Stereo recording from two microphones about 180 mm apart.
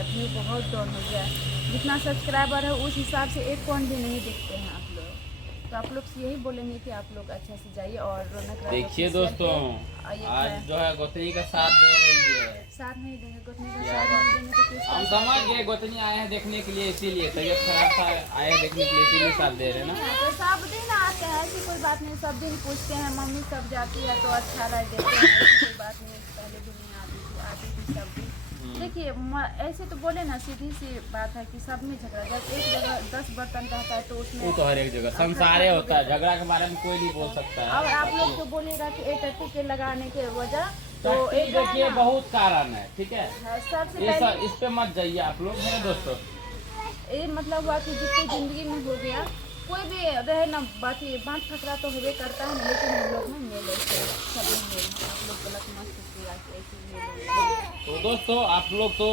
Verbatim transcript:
View बहुत down हो गया है, जितना सब्सक्राइबर है उस हिसाब से एक पॉइंट भी नहीं देखते हैं आप लोग। तो आप लोग से यही बोलेंगे कि आप लोग अच्छा से जाइए और रौनक देखिए दोस्तों। आज जो है गोतनी का साथ दे रही है, साथ नहीं देंगे गोतनी का साथ नहीं देंगे तो किस हम समझ गए गोतनी आए हैं देखने के लिए, इसीलिए तबीयत खराब था आए देखने के लिए, इसीलिए साथ दे रहे हैं ना। तो सब दिन आते हैं कि कोई बात नहीं, सब दिन पूछते हैं मम्मी सब जाती है तो अच्छा लग देते हैं, कोई बात नहीं। पहले दुनिया आती थी आती थी सब दिन। देखिए ऐसे तो बोले ना, सीधी सी बात है कि सब में झगड़ा, जब एक जगह दस बर्तन रहता है तो उसमें वो तो हर एक जगह संसारे होता है, झगड़ा के बारे में कोई नहीं बोल सकता है। और आप लोग तो बोलेगा कि एक टट्टी के लगाने के वजह तो एक देखिए बहुत कारण है, ठीक है, सबसे पहले इस पे मत जाइए आप लोग मेरे दोस्तों। ये मतलब हुआ कि जितनी जिंदगी में हो गया कोई भी रहे ना, बाकी बात फकरा तो हुए करता है, लेकिन हम लोग में मेले सब मेल, आप लोग गलत मत सोचिएगा कि ऐसी मेल। तो दोस्तों आप लोग तो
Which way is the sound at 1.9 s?
10° right (ahead or behind).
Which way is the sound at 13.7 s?
30° right (ahead or behind).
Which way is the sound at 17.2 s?
50° right (ahead or behind).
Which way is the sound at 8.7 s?
55° right (ahead or behind).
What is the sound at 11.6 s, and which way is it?
Speech, 30° right (ahead or behind).